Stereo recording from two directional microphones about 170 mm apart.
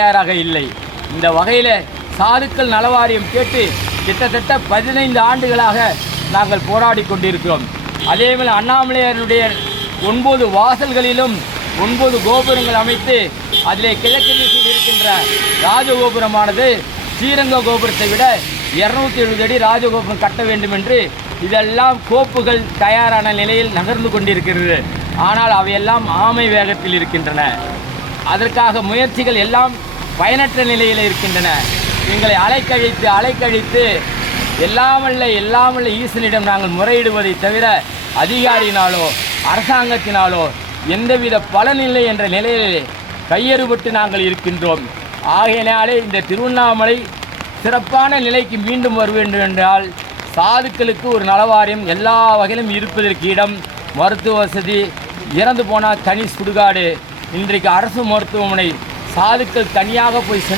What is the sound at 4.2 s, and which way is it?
Speech, 30° left (ahead or behind).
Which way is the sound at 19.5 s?
35° left (ahead or behind).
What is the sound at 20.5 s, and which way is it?
Speech, 40° left (ahead or behind).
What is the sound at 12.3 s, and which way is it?
Speech, 35° left (ahead or behind).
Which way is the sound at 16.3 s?
30° left (ahead or behind).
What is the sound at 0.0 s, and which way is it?
Speech, 30° left (ahead or behind).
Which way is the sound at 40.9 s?
35° left (ahead or behind).